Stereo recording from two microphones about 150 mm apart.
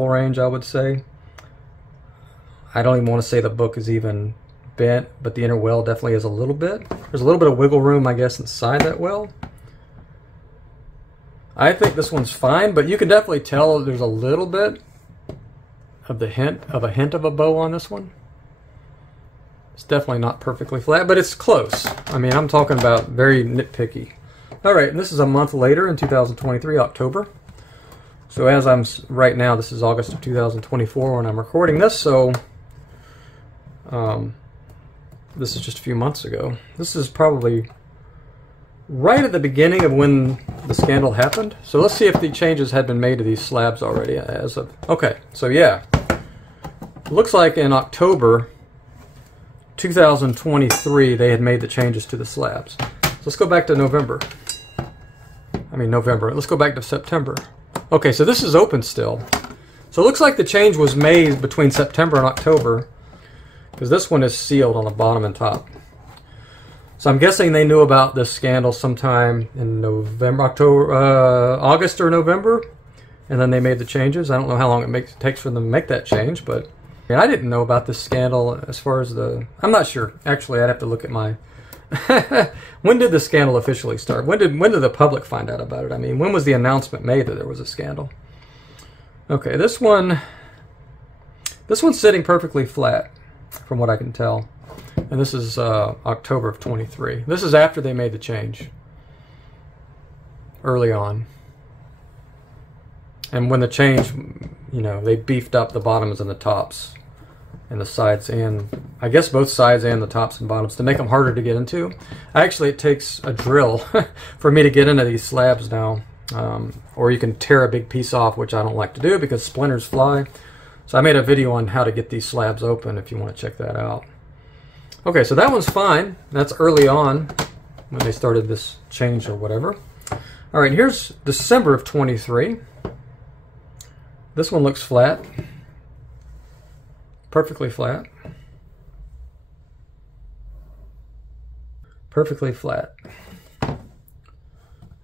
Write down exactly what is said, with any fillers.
range, I would say. I don't even want to say the book is even bent, but the inner well definitely is a little bit. There's a little bit of wiggle room, I guess, inside that well. I think this one's fine, but you can definitely tell there's a little bit of the hint of a hint of a bow on this one. It's definitely not perfectly flat, but it's close. I mean, I'm talking about very nitpicky. All right, and this is a month later in two thousand twenty-three, October. So as I'm right now, this is August of two thousand twenty-four when I'm recording this, so um, this is just a few months ago. This is probably right at the beginning of when the scandal happened. So let's see if the changes had been made to these slabs already as of, okay, so yeah. It looks like in October two thousand twenty-three they had made the changes to the slabs. So let's go back to November. I mean November. Let's go back to September. Okay, so this is open still. So it looks like the change was made between September and October, because this one is sealed on the bottom and top. So I'm guessing they knew about this scandal sometime in November, October, uh, August or November, and then they made the changes. I don't know how long it makes, takes for them to make that change, but I, mean, I didn't know about this scandal as far as the... I'm not sure. Actually, I'd have to look at my... When did the scandal officially start? When did when did the public find out about it? I mean, when was the announcement made that there was a scandal? Okay, this one... This one's sitting perfectly flat, from what I can tell. And this is uh, October of twenty-three. This is after they made the change. Early on. And when the change, you know, they beefed up the bottoms and the tops. And the sides and, I guess both sides and the tops and bottoms to make them harder to get into. Actually, it takes a drill for me to get into these slabs now. Um, or you can tear a big piece off, which I don't like to do because splinters fly. So I made a video on how to get these slabs open if you want to check that out. Okay, so that one's fine. That's early on when they started this change or whatever. All right, here's December of twenty-three. This one looks flat. Perfectly flat. Perfectly flat.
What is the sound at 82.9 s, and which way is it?
Speech, 10° right (ahead or behind).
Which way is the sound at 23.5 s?
15° left (ahead or behind).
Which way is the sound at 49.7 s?
15° left (ahead or behind).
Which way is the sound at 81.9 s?
5° right (ahead or behind).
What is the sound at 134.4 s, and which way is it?
Speech, 10° left (ahead or behind).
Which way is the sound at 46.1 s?
10° left (ahead or behind).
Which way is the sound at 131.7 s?
Centre (ahead or behind).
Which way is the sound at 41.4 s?
5° left (ahead or behind).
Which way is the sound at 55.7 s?
10° left (ahead or behind).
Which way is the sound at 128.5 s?
20° left (ahead or behind).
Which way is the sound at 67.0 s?
15° left (ahead or behind).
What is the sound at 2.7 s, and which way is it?
Speech, centre (ahead or behind).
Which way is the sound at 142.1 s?
5° right (ahead or behind).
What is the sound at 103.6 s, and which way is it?
Speech, centre (ahead or behind).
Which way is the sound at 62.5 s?
10° left (ahead or behind).